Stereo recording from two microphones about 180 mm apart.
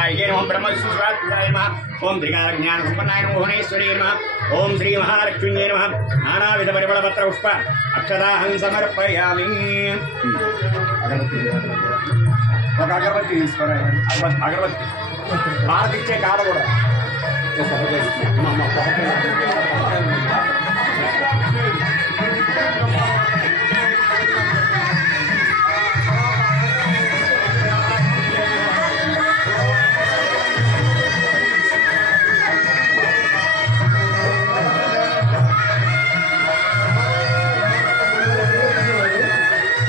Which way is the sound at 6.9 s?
25° left (ahead or behind).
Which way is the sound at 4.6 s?
15° left (ahead or behind).